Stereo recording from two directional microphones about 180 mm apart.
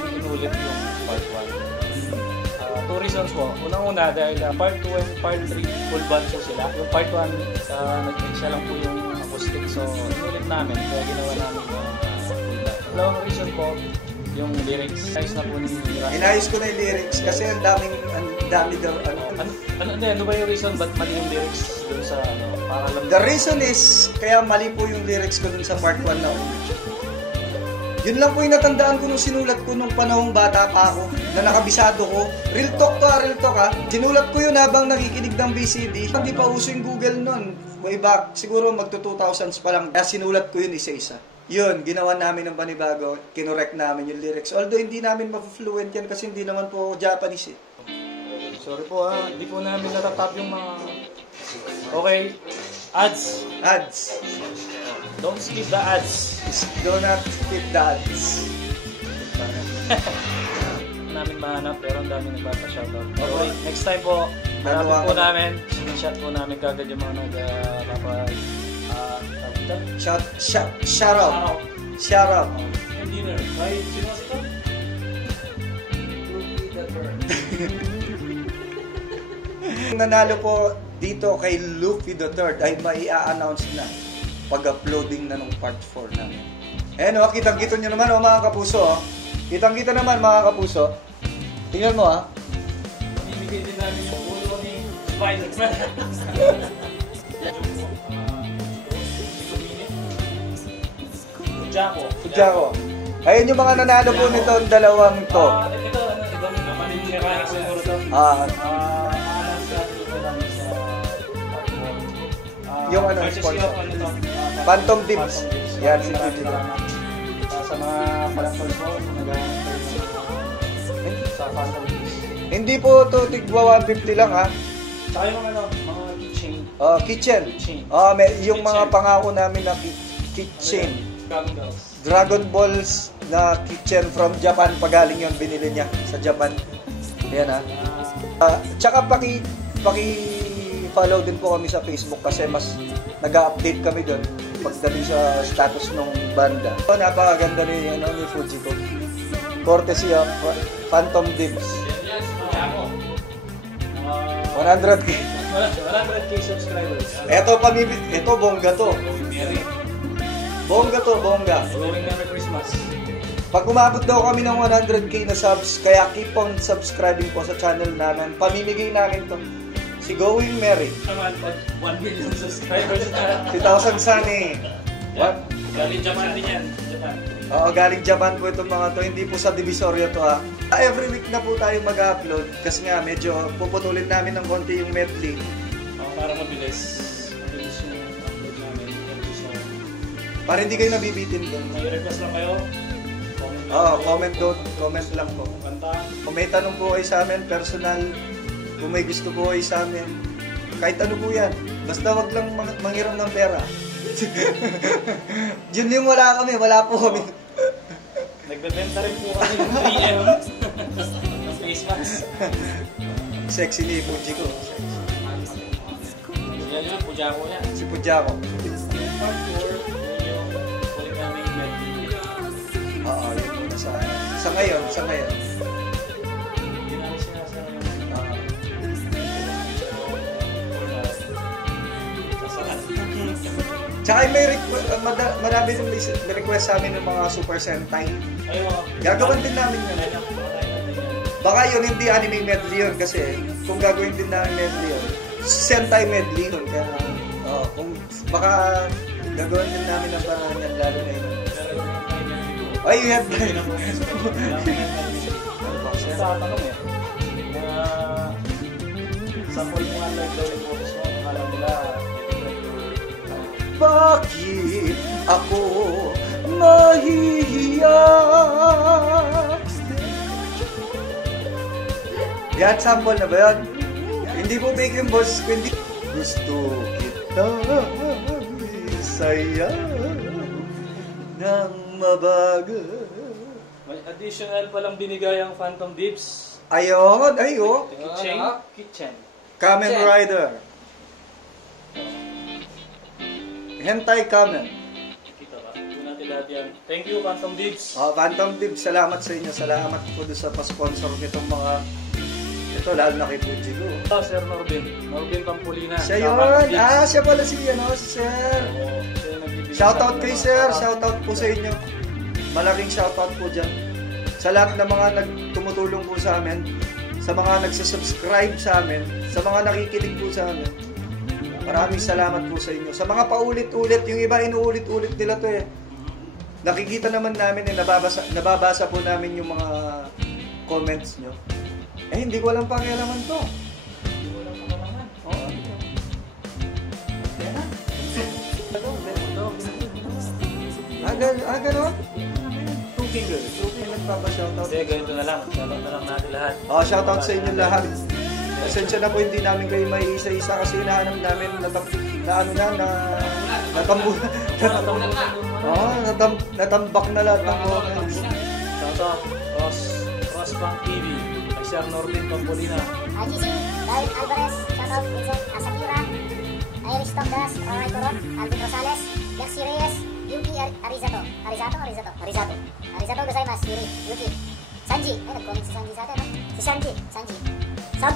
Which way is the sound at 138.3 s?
35° right (ahead or behind).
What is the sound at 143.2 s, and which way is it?
Music, 35° right (ahead or behind).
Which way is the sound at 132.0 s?
35° right (ahead or behind).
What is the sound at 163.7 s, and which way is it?
Music, 35° right (ahead or behind).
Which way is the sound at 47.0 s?
50° right (ahead or behind).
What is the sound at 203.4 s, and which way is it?
Speech, 45° right (ahead or behind).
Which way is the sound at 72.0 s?
45° right (ahead or behind).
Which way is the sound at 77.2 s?
45° right (ahead or behind).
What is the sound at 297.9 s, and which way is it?
Speech, 45° right (ahead or behind).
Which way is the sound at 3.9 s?
20° right (ahead or behind).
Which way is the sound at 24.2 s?
50° right (ahead or behind).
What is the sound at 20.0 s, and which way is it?
Music, 20° right (ahead or behind).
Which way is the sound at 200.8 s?
45° right (ahead or behind).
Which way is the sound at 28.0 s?
50° right (ahead or behind).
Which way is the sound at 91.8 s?
35° right (ahead or behind).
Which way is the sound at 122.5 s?
30° right (ahead or behind).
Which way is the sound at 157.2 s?
45° right (ahead or behind).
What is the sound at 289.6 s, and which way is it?
Speech, 45° right (ahead or behind).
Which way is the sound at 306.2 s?
50° right (ahead or behind).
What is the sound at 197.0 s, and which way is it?
Speech, 45° right (ahead or behind).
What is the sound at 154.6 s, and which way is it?
Speech, 30° right (ahead or behind).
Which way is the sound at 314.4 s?
45° right (ahead or behind).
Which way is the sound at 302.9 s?
45° right (ahead or behind).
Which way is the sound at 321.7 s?
45° right (ahead or behind).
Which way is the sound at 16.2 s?
50° right (ahead or behind).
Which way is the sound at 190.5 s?
45° right (ahead or behind).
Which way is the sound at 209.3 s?
45° right (ahead or behind).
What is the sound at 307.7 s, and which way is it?
Speech, 50° right (ahead or behind).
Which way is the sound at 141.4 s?
Centre (ahead or behind).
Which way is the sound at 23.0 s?
50° right (ahead or behind).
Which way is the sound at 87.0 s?
45° right (ahead or behind).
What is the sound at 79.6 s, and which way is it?
Speech, 45° right (ahead or behind).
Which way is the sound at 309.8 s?
45° right (ahead or behind).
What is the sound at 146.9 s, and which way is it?
Music, 40° right (ahead or behind).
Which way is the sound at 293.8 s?
45° right (ahead or behind).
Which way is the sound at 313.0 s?
40° right (ahead or behind).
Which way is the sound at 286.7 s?
45° right (ahead or behind).